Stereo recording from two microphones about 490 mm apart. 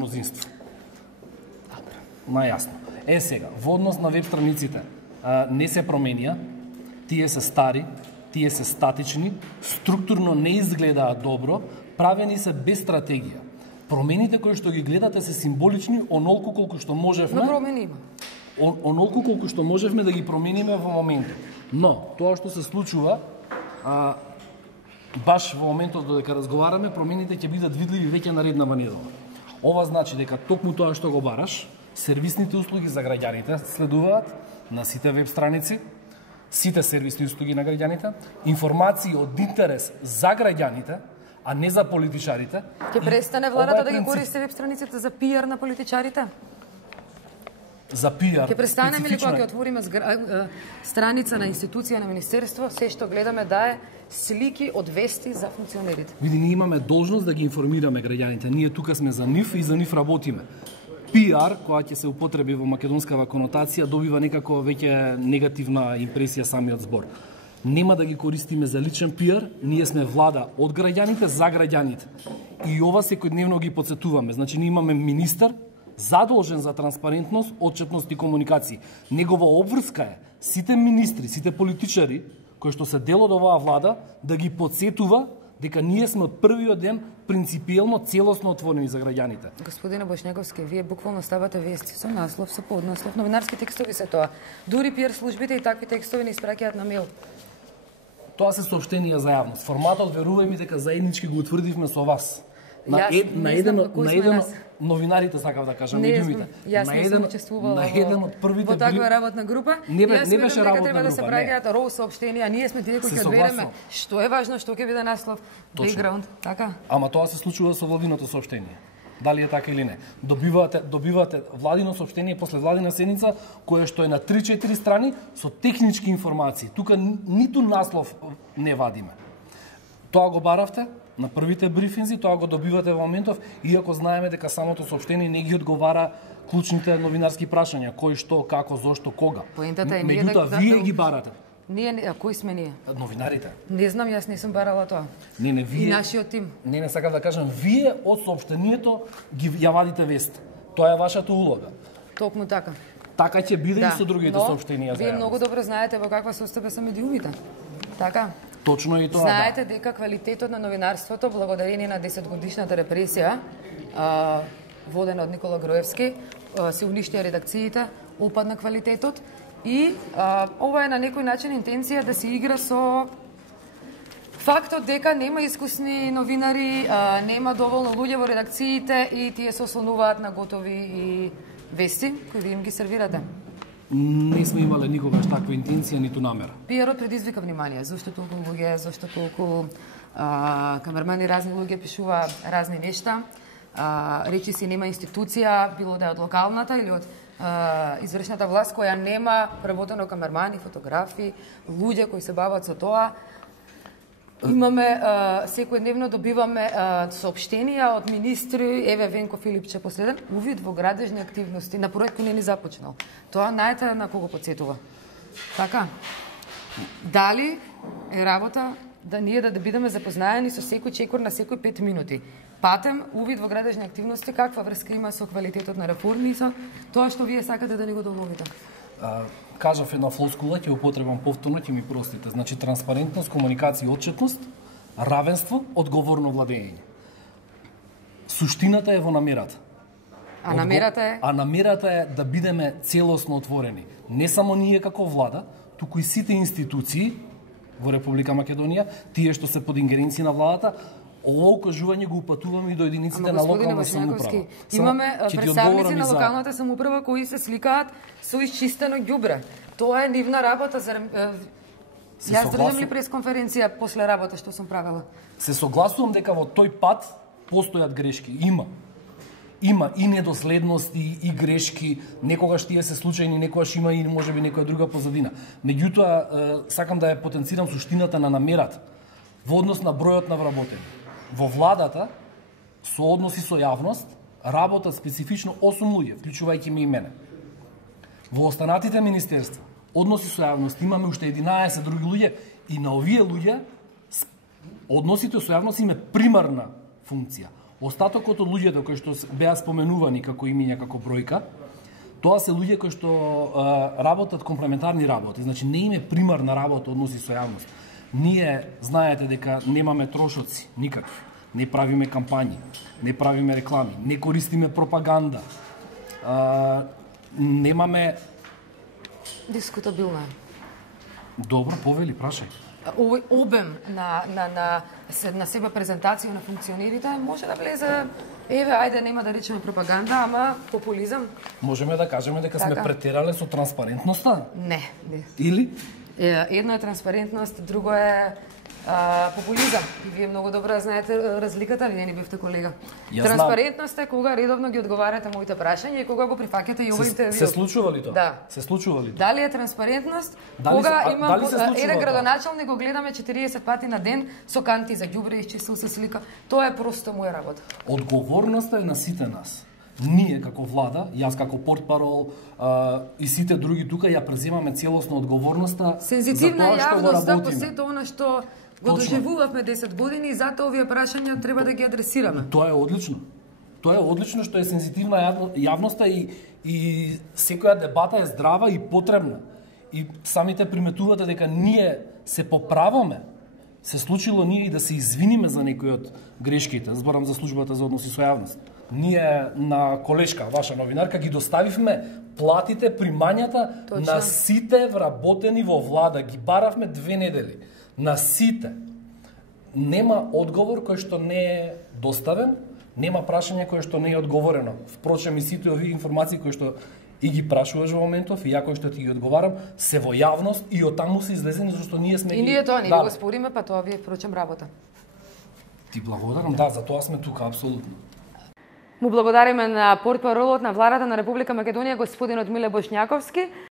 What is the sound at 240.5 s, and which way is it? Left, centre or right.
A woman's voice, right.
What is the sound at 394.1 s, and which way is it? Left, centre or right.
Speech, left.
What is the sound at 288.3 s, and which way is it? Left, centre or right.
A man's voice, left.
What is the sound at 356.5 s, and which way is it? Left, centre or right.
Speech, right.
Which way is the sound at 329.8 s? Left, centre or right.
Right.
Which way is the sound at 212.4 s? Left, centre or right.
Right.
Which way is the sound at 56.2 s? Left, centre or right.
Left.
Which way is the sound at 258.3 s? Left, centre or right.
Right.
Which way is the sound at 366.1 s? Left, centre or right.
Right.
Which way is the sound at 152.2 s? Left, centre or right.
Right.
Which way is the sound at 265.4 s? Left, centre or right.
Left.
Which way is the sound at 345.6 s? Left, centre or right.
Right.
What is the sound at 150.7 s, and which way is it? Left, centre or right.
A man's voice, left.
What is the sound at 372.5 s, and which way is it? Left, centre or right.
A man's voice, left.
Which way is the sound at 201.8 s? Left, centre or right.
Right.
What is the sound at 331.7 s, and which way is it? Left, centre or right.
Speech, left.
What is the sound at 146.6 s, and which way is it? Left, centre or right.
Speech, left.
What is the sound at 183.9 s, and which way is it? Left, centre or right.
Speech, left.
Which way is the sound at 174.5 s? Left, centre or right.
Right.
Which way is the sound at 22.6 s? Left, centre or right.
Left.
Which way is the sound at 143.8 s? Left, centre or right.
Right.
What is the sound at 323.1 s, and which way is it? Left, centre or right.
A woman's voice, right.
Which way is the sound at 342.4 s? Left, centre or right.
Right.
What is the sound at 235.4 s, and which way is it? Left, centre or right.
A man's voice, left.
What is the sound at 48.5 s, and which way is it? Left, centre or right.
A woman's voice, right.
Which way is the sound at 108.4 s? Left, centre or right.
Left.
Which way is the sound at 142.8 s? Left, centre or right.
Left.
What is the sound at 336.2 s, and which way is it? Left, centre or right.
Speech, right.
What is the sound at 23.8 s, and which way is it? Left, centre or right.
A man's voice, left.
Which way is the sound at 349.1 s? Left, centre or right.
Right.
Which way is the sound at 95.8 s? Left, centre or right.
Right.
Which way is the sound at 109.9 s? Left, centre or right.
Left.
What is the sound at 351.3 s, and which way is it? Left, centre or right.
A woman's voice, left.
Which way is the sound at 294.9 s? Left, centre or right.
Left.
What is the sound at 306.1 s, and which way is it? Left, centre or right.
A man's voice, left.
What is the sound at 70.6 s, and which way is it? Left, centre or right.
A man's voice, left.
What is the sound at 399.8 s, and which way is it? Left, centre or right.
Speech, left.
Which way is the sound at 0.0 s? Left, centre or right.
Left.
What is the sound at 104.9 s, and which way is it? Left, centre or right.
Speech, left.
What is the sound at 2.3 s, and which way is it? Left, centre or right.
A woman's voice, left.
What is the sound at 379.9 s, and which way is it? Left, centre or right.
Speech, left.